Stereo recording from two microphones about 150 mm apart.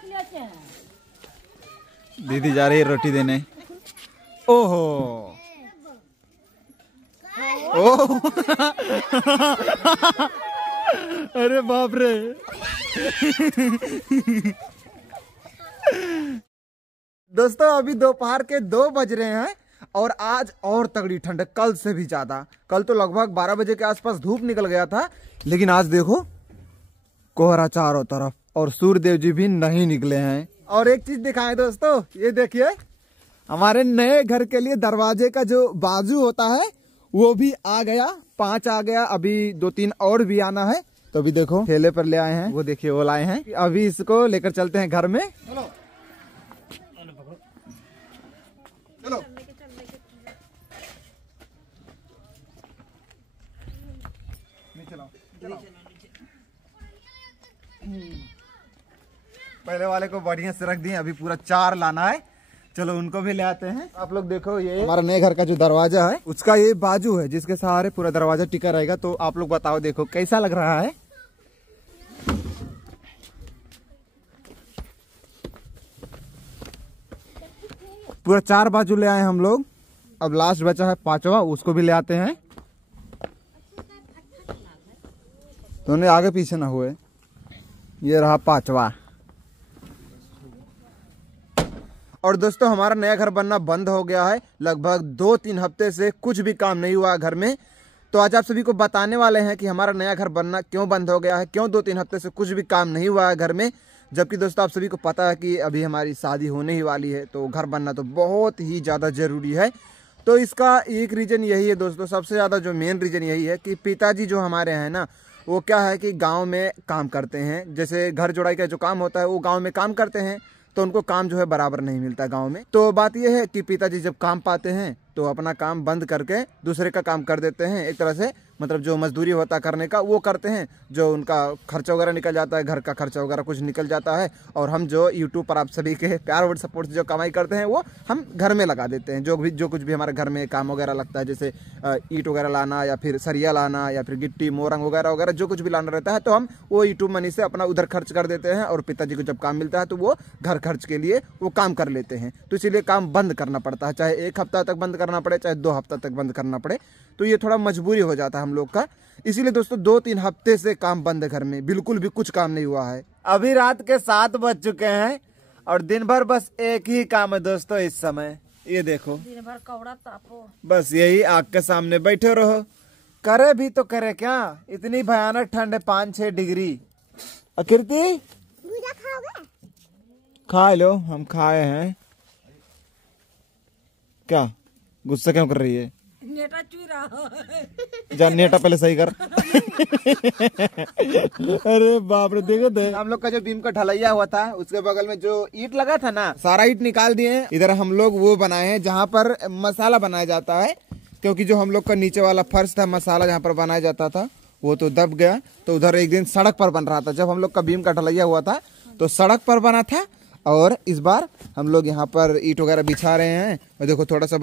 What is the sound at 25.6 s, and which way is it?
Speech, 10° left (ahead or behind).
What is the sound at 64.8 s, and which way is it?
Speech, 30° left (ahead or behind).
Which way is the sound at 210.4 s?
30° right (ahead or behind).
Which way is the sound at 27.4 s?
15° left (ahead or behind).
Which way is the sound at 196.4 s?
60° right (ahead or behind).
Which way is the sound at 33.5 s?
10° left (ahead or behind).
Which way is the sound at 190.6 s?
55° left (ahead or behind).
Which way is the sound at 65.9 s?
20° left (ahead or behind).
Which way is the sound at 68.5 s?
40° left (ahead or behind).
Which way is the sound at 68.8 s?
25° left (ahead or behind).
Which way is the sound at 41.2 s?
35° left (ahead or behind).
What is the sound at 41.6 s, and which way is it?
Speech, 15° left (ahead or behind).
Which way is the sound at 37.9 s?
30° left (ahead or behind).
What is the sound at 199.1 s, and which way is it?
Speech, 20° right (ahead or behind).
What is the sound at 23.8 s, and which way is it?
Speech, 15° right (ahead or behind).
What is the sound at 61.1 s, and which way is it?
A man's voice, 5° right (ahead or behind).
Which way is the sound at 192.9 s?
15° right (ahead or behind).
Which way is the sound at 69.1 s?
10° left (ahead or behind).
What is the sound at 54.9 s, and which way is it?
Music, 5° right (ahead or behind).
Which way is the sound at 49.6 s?
85° right.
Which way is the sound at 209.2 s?
45° right (ahead or behind).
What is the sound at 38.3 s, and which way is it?
Speech, 10° left (ahead or behind).